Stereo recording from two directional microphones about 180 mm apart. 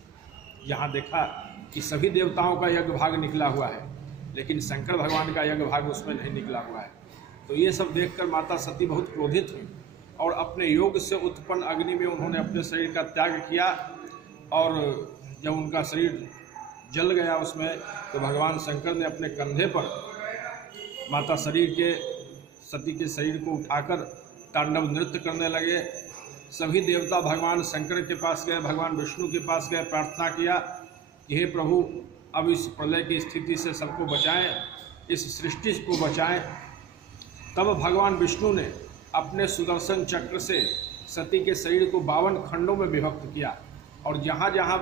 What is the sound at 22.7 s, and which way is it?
A man's voice, 15° left (ahead or behind).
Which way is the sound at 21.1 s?
15° left (ahead or behind).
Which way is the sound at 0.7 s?
15° left (ahead or behind).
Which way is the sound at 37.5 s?
15° left (ahead or behind).